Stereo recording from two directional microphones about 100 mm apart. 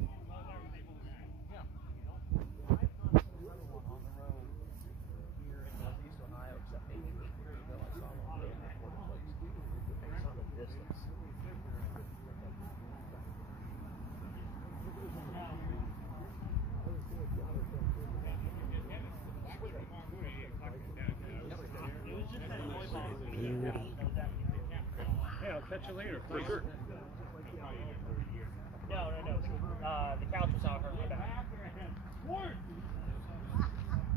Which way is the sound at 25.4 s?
5° left (ahead or behind).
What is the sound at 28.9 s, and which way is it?
Vehicle, 5° left (ahead or behind).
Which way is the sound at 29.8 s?
15° left (ahead or behind).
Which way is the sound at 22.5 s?
15° left (ahead or behind).